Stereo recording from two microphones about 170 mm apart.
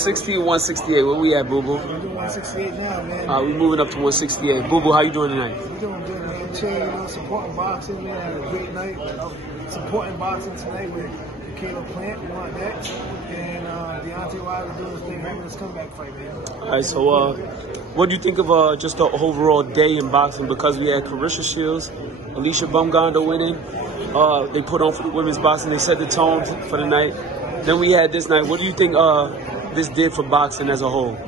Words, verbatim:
sixteen, one sixty-eight. Where we at, Boo Boo? We're doing one sixty-eight now, man. Uh, we're moving up to one sixty-eight. Boo Boo, how you doing tonight? We're doing good, man. Chilling, supporting boxing. We had a great night. Supporting boxing tonight with Caleb Plant, who won that. And uh, Deontay Wilder doing his thing, having his comeback fight, man. All right, so uh, what do you think of uh, just the overall day in boxing? Because we had Clarissa Shields, Alicia Bumgarner winning. Uh, they put on for the women's boxing. They set the tone for the night. Then we had this night. What do you think uh, this did for boxing as a whole?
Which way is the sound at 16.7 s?
45° right (ahead or behind).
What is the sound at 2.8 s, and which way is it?
A man's voice, 35° right (ahead or behind).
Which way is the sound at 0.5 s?
35° right (ahead or behind).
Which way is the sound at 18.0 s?
40° right (ahead or behind).